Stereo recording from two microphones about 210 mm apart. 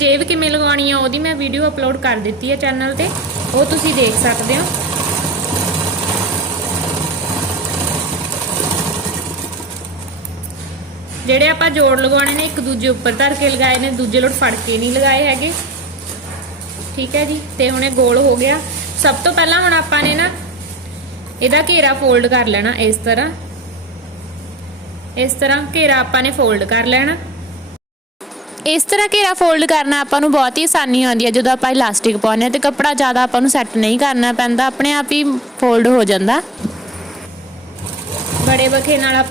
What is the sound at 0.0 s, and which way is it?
Speech, 60° right (ahead or behind).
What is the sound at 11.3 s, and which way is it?
Speech, 60° right (ahead or behind).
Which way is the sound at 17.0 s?
60° right (ahead or behind).